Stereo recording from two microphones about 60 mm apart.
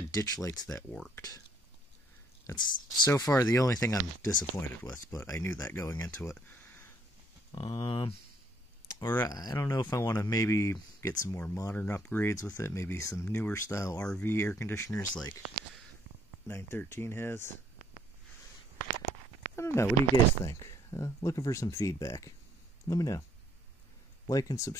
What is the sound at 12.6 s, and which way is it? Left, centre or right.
Speech, left.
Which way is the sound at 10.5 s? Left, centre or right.
Left.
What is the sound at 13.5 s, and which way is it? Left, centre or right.
Speech, left.